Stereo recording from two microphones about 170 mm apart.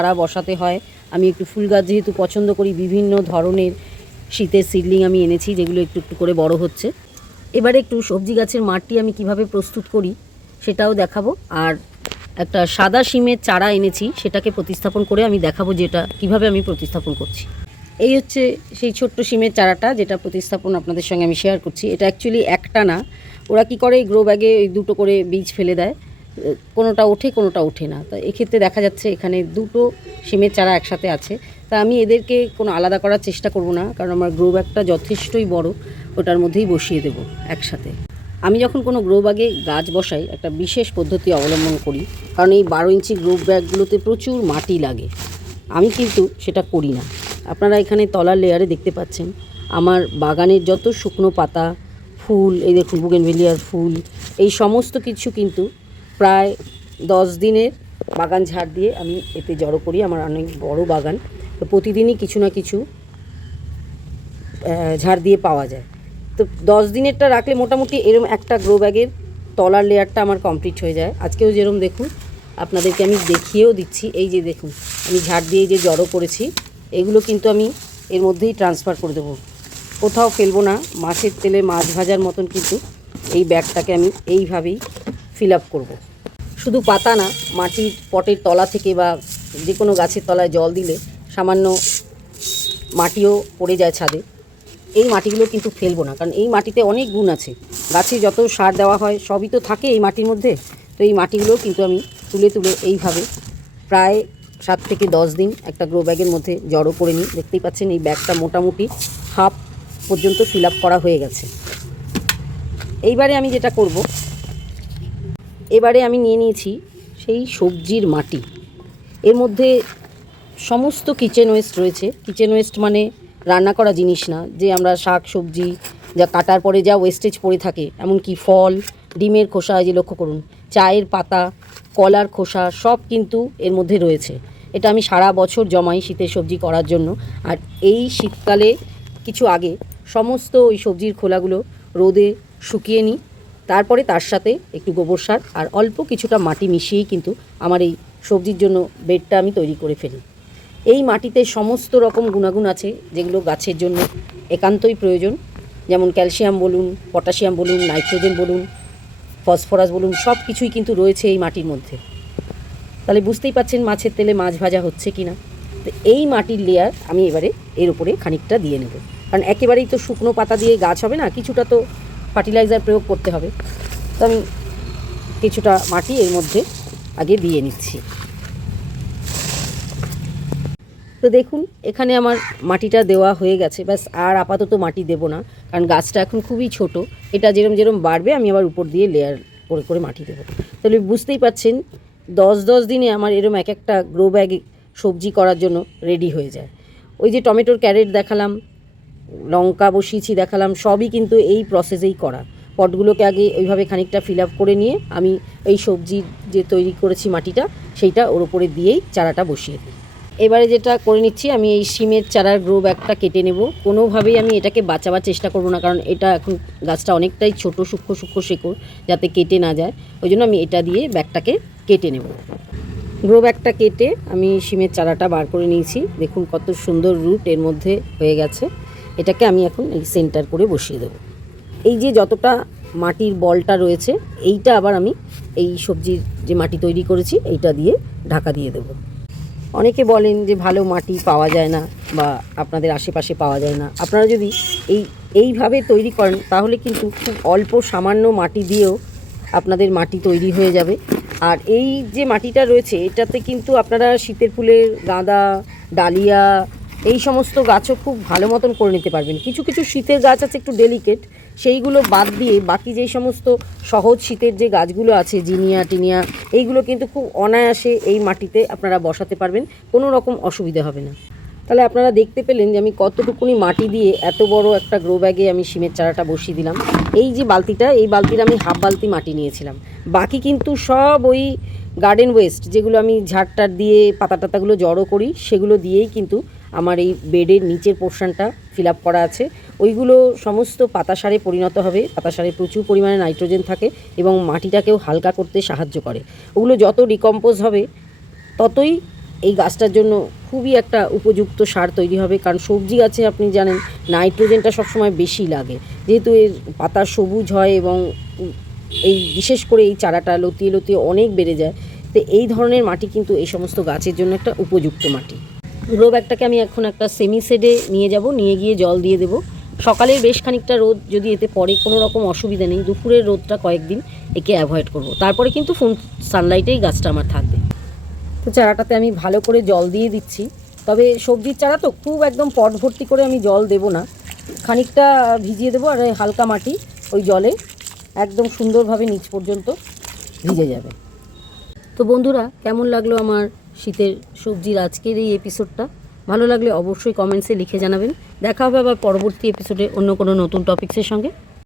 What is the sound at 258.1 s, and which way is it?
Speech, 20° left (ahead or behind).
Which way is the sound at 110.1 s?
15° left (ahead or behind).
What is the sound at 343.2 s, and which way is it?
Speech, 25° left (ahead or behind).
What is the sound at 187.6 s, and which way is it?
Speech, centre (ahead or behind).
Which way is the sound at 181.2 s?
Centre (ahead or behind).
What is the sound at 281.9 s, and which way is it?
Speech, 5° left (ahead or behind).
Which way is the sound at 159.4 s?
Centre (ahead or behind).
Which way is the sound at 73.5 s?
Centre (ahead or behind).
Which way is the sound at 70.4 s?
5° left (ahead or behind).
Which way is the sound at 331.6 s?
25° left (ahead or behind).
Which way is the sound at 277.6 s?
10° right (ahead or behind).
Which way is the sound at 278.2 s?
Centre (ahead or behind).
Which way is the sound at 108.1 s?
20° left (ahead or behind).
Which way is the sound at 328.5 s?
20° left (ahead or behind).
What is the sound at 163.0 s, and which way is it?
Speech, centre (ahead or behind).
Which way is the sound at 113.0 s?
5° left (ahead or behind).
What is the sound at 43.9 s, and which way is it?
A woman's voice, centre (ahead or behind).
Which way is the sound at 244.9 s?
10° left (ahead or behind).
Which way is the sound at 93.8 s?
Centre (ahead or behind).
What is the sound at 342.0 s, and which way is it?
Speech, 10° left (ahead or behind).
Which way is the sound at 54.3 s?
Centre (ahead or behind).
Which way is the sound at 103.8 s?
15° left (ahead or behind).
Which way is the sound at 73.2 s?
15° right (ahead or behind).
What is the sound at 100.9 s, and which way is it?
Speech, 5° left (ahead or behind).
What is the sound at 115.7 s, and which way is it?
Speech, centre (ahead or behind).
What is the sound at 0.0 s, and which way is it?
Speech, 10° right (ahead or behind).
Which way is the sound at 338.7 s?
25° left (ahead or behind).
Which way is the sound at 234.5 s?
5° left (ahead or behind).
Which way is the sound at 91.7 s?
15° left (ahead or behind).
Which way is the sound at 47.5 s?
Centre (ahead or behind).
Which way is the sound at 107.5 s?
5° left (ahead or behind).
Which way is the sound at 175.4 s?
Centre (ahead or behind).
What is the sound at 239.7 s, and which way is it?
Speech, 10° left (ahead or behind).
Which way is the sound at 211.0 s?
Centre (ahead or behind).